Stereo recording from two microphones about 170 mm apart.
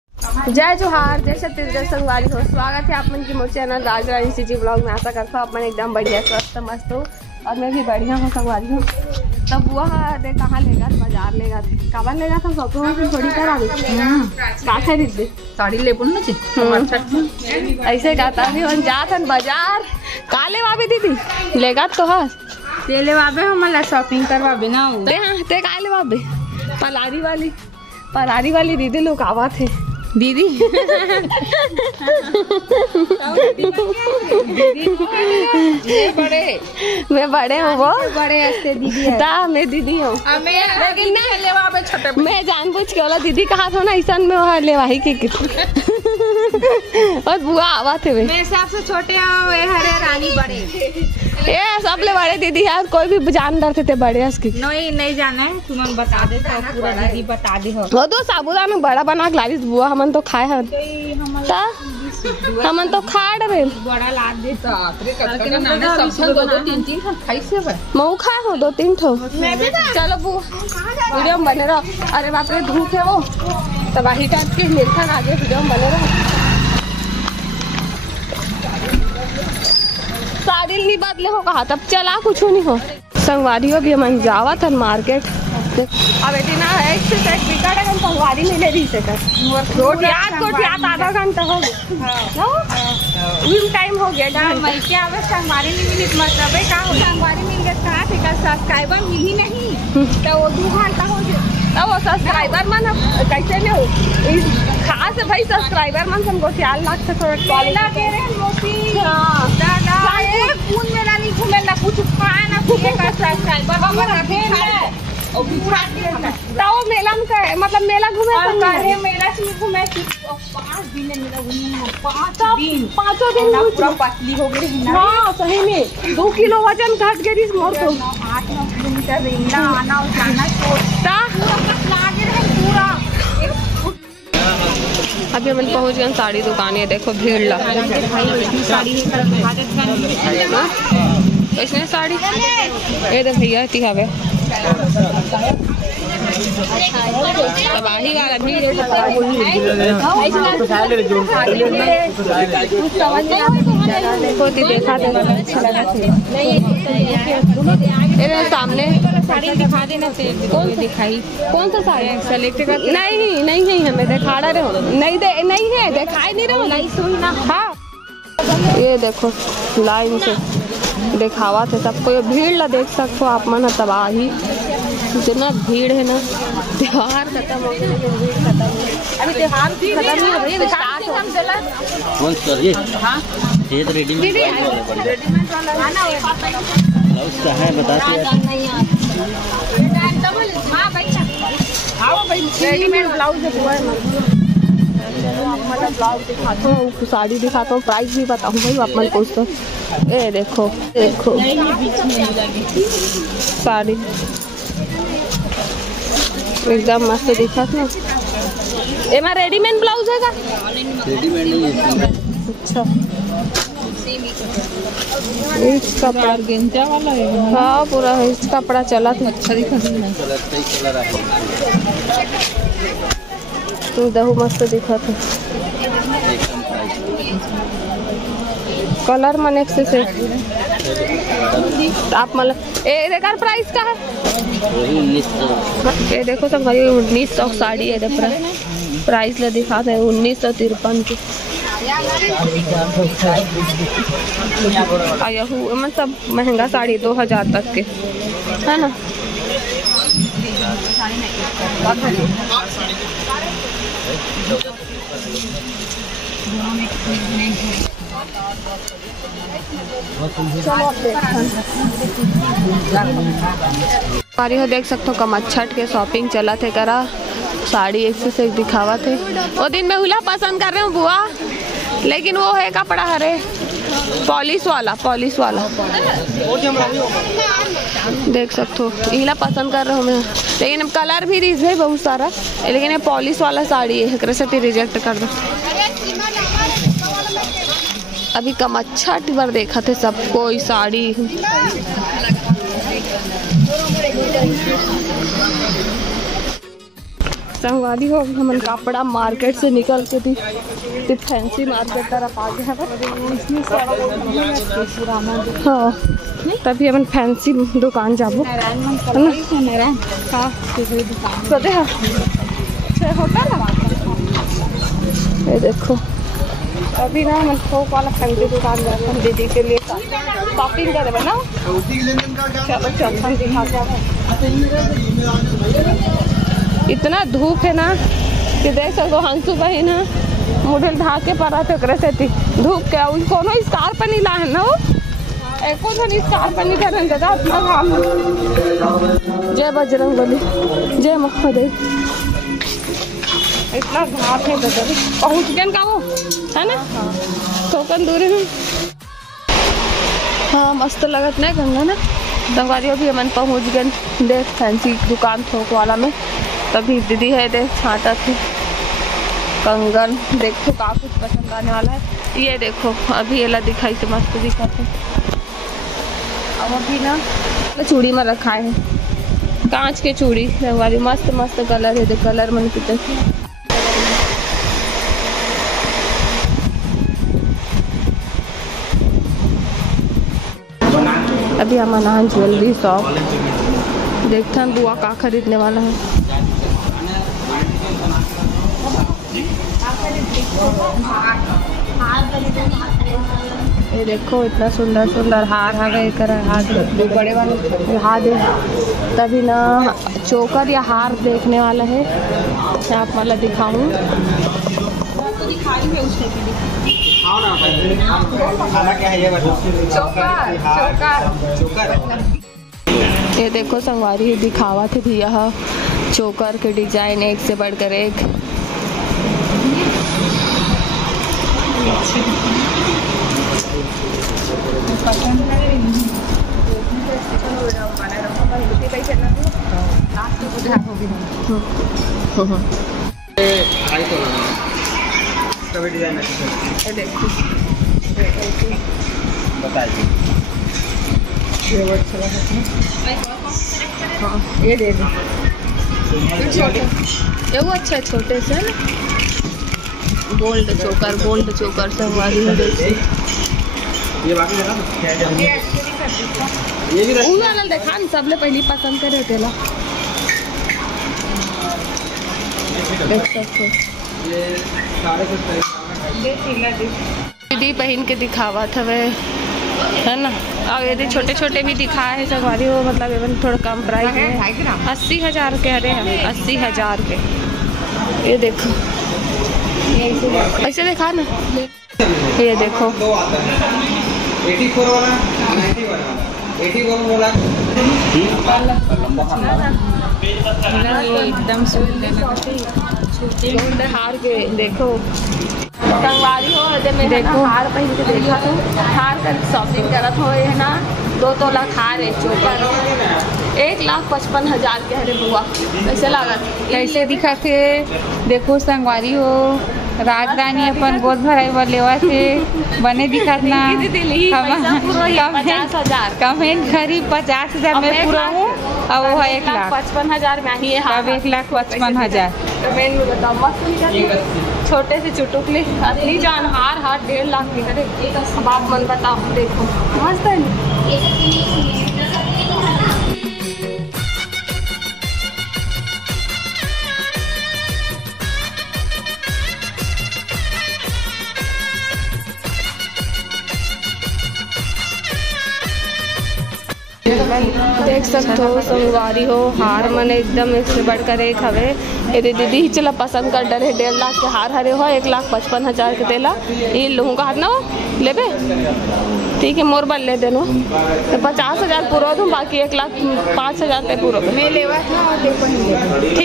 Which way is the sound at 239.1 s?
Centre (ahead or behind).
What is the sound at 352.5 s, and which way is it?
Speech, 10° left (ahead or behind).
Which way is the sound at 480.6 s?
20° left (ahead or behind).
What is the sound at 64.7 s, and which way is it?
Speech, 25° left (ahead or behind).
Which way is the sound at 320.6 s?
5° left (ahead or behind).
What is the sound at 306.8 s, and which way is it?
Speech, 10° right (ahead or behind).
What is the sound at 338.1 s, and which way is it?
Music, 5° left (ahead or behind).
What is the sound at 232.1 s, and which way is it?
Speech, 10° right (ahead or behind).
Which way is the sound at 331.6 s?
10° right (ahead or behind).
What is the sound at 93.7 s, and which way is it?
Speech, 5° right (ahead or behind).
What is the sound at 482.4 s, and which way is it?
Speech, 30° left (ahead or behind).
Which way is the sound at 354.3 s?
15° left (ahead or behind).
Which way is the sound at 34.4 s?
5° right (ahead or behind).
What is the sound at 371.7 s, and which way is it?
Speech, 15° left (ahead or behind).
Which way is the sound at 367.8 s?
15° left (ahead or behind).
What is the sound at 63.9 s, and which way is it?
Speech, 45° left (ahead or behind).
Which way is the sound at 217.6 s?
Centre (ahead or behind).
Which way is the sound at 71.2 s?
20° left (ahead or behind).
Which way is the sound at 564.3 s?
25° left (ahead or behind).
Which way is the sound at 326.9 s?
5° right (ahead or behind).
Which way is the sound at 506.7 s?
5° left (ahead or behind).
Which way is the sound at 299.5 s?
25° left (ahead or behind).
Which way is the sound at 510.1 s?
Centre (ahead or behind).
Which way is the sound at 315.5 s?
15° left (ahead or behind).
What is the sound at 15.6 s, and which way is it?
Speech, 15° left (ahead or behind).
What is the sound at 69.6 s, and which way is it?
A woman's voice, 20° right (ahead or behind).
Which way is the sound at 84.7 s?
10° left (ahead or behind).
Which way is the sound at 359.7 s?
20° left (ahead or behind).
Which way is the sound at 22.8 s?
10° right (ahead or behind).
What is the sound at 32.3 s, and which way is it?
A woman's voice, 5° right (ahead or behind).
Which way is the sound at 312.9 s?
5° left (ahead or behind).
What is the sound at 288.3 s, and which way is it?
Speech, 5° right (ahead or behind).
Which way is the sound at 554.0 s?
10° right (ahead or behind).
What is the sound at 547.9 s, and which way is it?
Speech, 10° right (ahead or behind).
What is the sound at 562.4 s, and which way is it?
Speech, 5° left (ahead or behind).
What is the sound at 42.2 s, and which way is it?
A woman's voice, 40° left (ahead or behind).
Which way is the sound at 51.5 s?
Centre (ahead or behind).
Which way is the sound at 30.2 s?
70° right (ahead or behind).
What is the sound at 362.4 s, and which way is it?
Speech, 10° left (ahead or behind).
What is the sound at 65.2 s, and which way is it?
Speech, 55° left (ahead or behind).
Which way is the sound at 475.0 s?
Centre (ahead or behind).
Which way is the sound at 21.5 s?
5° left (ahead or behind).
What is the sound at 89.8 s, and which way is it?
Speech, centre (ahead or behind).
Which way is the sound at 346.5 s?
45° right (ahead or behind).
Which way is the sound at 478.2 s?
35° left (ahead or behind).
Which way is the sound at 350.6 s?
40° left (ahead or behind).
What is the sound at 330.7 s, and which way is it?
Speech, 15° right (ahead or behind).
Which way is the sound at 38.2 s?
20° left (ahead or behind).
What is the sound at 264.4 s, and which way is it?
Speech, 5° right (ahead or behind).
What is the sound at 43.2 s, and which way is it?
A woman's voice, 5° left (ahead or behind).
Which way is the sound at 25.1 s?
50° left (ahead or behind).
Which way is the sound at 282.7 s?
5° right (ahead or behind).